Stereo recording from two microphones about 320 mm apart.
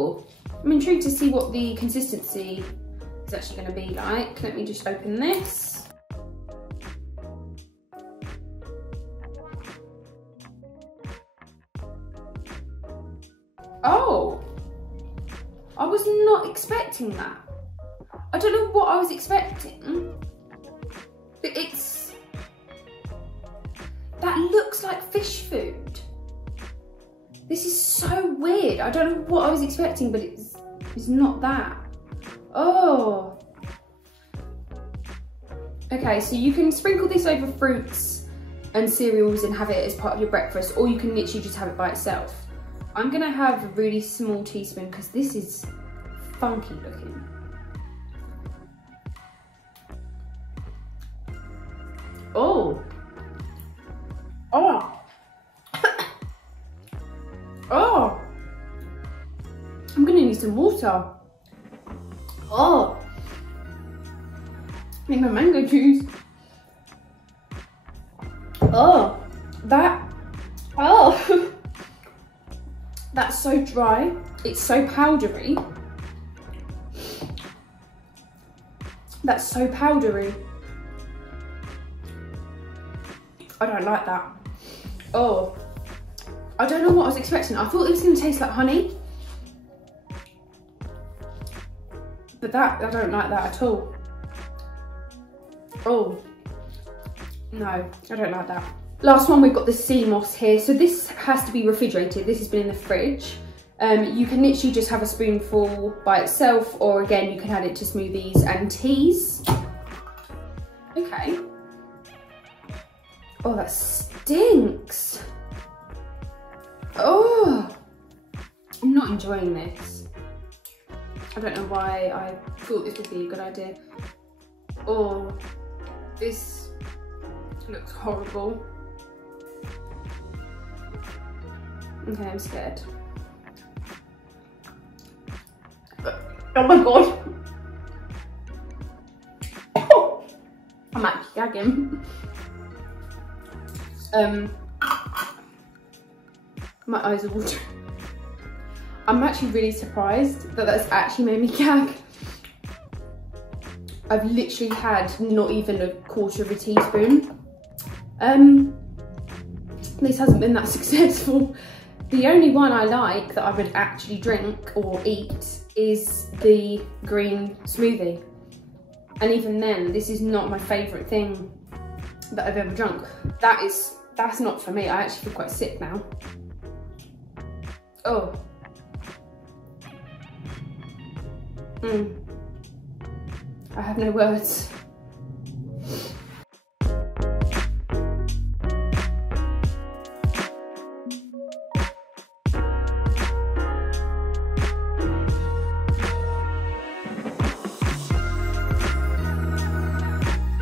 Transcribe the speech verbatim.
I'm intrigued to see what the consistency is actually going to be like. Let me just open this. Oh, I was not expecting that. I don't know what I was expecting, but it's, that looks like fish food. This is so weird. I don't know what I was expecting, but it's, it's not that. Oh. Okay, so you can sprinkle this over fruits and cereals and have it as part of your breakfast, or you can literally just have it by itself. I'm gonna have a really small teaspoon because this is funky looking. Oh. Oh. Oh. I'm gonna need some water. Oh. Make my mango juice. Oh. That. Oh. That's so dry. It's so powdery. That's so powdery. I don't like that. Oh, I don't know what I was expecting. I thought it was going to taste like honey, but that, I don't like that at all. Oh, no, I don't like that. Last one, we've got the sea moss here. So this has to be refrigerated. This has been in the fridge. Um, you can literally just have a spoonful by itself, or again, you can add it to smoothies and teas. Okay. Oh, that stinks. Oh, I'm not enjoying this. I don't know why I thought this would be a good idea. Oh, this looks horrible. Okay, I'm scared. Oh my god. Oh, I'm actually gagging. Um, my eyes are watering. I'm actually really surprised that that's actually made me gag. I've literally had not even a quarter of a teaspoon. Um, this hasn't been that successful. The only one I like that I would actually drink or eat is the green smoothie. And even then, this is not my favourite thing that I've ever drunk. That is, that's not for me. I actually feel quite sick now. Oh. Mm. I have no words.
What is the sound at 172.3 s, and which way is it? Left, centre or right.
Speech, centre.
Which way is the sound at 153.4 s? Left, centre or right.
Centre.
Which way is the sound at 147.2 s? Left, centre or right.
Centre.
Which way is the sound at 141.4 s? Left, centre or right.
Centre.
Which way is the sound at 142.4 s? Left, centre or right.
Centre.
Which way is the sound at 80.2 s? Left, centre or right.
Centre.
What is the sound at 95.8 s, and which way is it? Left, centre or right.
A woman's voice, centre.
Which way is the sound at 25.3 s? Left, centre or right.
Centre.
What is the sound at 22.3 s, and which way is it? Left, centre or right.
Music, centre.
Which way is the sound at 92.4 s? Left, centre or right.
Centre.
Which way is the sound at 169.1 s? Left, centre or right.
Centre.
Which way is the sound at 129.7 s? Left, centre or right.
Centre.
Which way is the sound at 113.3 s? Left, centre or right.
Centre.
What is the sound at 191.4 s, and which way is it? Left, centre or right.
Music, centre.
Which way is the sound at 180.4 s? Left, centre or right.
Centre.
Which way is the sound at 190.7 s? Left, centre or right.
Left.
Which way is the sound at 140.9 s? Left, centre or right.
Centre.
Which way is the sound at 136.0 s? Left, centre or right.
Centre.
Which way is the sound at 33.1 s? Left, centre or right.
Centre.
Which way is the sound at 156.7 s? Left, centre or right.
Centre.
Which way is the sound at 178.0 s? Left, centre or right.
Centre.